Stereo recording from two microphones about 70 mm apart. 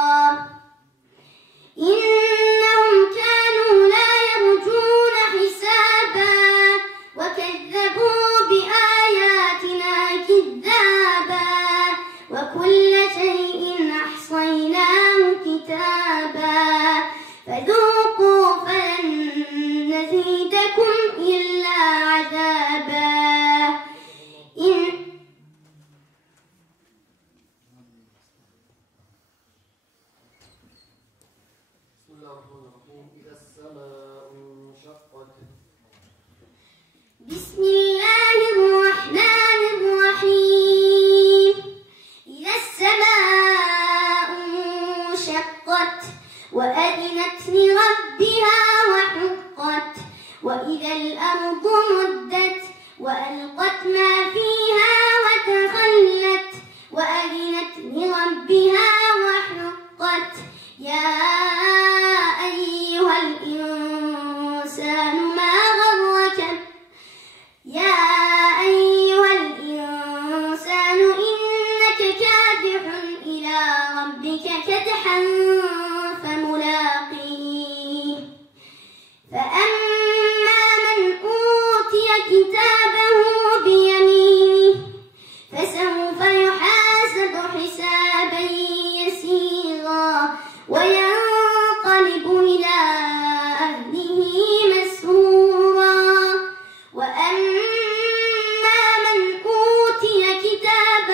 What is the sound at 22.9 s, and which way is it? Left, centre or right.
Music, right.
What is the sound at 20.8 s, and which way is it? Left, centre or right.
Child singing, right.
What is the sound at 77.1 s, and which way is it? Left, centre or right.
Child singing, right.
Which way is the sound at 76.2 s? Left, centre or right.
Right.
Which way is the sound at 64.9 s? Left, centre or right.
Right.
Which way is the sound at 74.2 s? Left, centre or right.
Left.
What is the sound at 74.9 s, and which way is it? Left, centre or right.
Child singing, right.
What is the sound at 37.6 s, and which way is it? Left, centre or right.
Child singing, right.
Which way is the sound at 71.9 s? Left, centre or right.
Right.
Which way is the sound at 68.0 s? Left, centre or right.
Right.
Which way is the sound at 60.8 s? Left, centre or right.
Right.